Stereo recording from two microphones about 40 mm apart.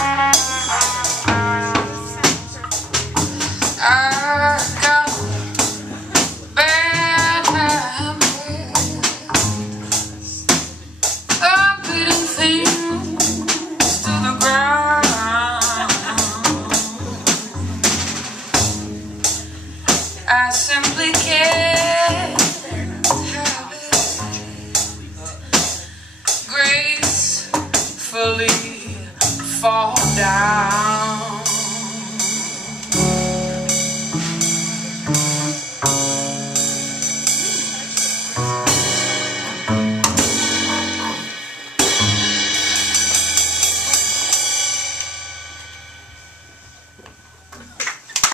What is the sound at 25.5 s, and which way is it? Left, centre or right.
Music, centre.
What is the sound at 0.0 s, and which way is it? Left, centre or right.
Music, centre.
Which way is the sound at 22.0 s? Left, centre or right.
Centre.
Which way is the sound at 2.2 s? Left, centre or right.
Centre.